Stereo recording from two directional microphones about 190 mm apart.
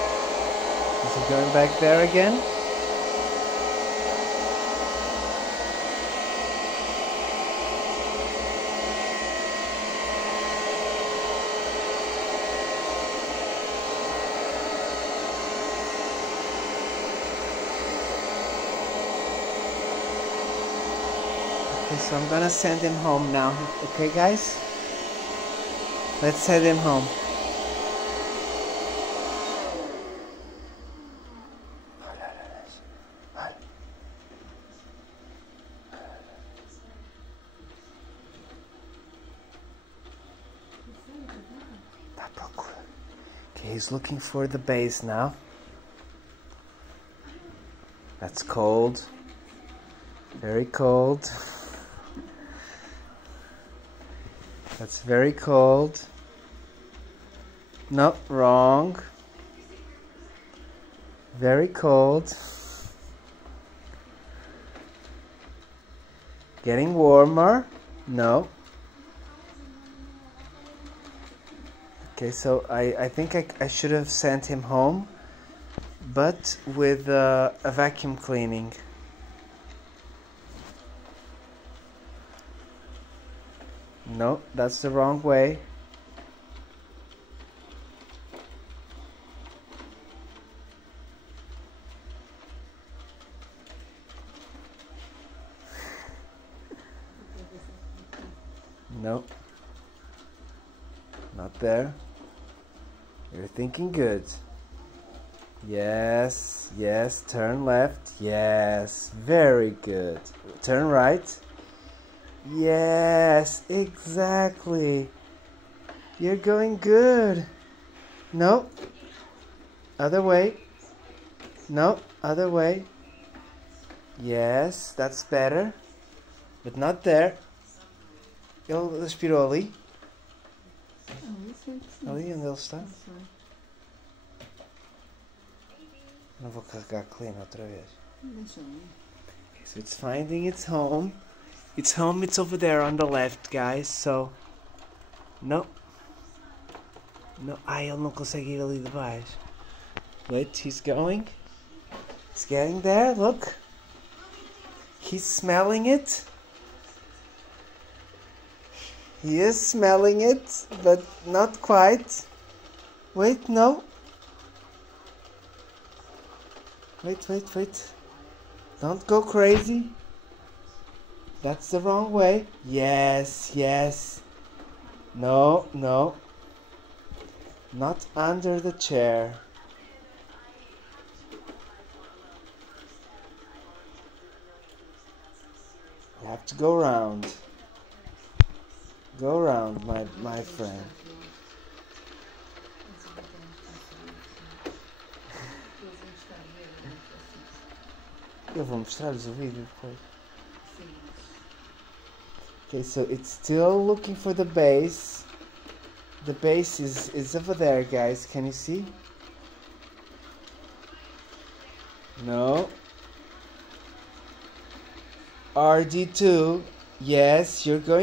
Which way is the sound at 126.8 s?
Centre (ahead or behind).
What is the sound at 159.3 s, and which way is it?
Speech, 10° right (ahead or behind).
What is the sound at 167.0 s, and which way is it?
Speech, 20° right (ahead or behind).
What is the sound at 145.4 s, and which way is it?
Speech, 10° right (ahead or behind).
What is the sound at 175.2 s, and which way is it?
Speech, 30° right (ahead or behind).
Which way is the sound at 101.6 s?
20° right (ahead or behind).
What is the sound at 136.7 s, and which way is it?
Speech, 5° right (ahead or behind).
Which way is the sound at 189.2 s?
30° right (ahead or behind).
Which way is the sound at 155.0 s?
10° right (ahead or behind).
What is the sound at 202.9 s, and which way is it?
Speech, 20° right (ahead or behind).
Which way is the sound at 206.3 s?
20° right (ahead or behind).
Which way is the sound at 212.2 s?
25° right (ahead or behind).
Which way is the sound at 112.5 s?
20° right (ahead or behind).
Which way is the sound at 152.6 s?
15° right (ahead or behind).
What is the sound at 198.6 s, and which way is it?
Speech, 15° right (ahead or behind).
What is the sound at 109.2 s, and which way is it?
Speech, 15° right (ahead or behind).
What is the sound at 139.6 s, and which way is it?
Speech, 10° right (ahead or behind).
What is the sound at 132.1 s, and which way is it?
Speech, 5° right (ahead or behind).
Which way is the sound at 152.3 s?
10° right (ahead or behind).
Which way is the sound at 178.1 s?
25° right (ahead or behind).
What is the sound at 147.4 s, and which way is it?
Speech, 15° right (ahead or behind).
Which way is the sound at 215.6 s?
25° right (ahead or behind).